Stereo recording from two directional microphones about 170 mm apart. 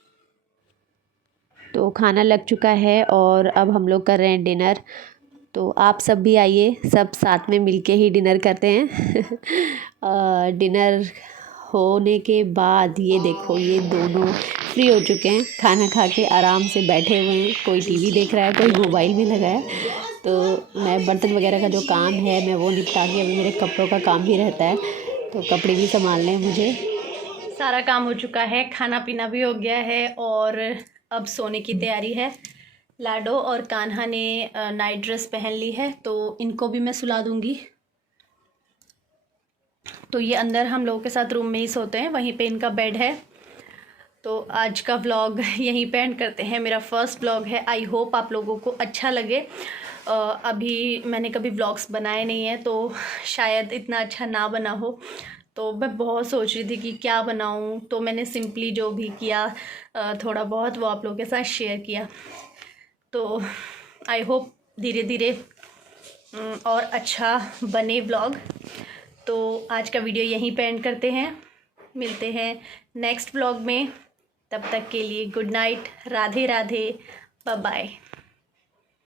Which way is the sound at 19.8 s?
45° right (ahead or behind).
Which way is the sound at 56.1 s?
5° right (ahead or behind).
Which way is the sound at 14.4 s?
45° right (ahead or behind).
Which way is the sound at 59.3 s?
5° right (ahead or behind).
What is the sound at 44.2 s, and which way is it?
Speech, 10° right (ahead or behind).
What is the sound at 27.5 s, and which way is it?
Speech, 5° right (ahead or behind).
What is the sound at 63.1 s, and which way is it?
Speech, 5° right (ahead or behind).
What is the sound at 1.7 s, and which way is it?
Speech, 55° right (ahead or behind).